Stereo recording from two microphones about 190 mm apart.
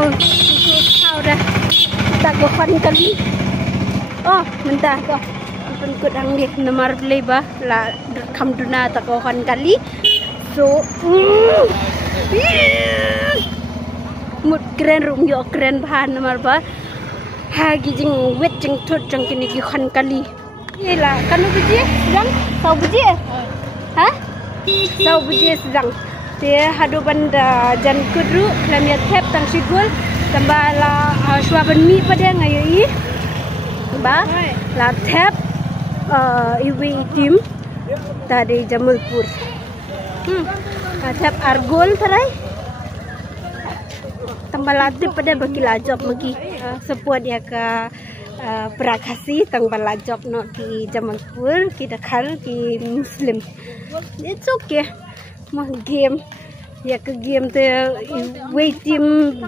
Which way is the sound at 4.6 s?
Centre (ahead or behind).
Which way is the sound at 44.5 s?
10° left (ahead or behind).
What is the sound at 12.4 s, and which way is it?
A woman's voice, centre (ahead or behind).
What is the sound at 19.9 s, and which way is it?
Speech, centre (ahead or behind).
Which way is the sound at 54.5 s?
5° left (ahead or behind).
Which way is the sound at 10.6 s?
20° right (ahead or behind).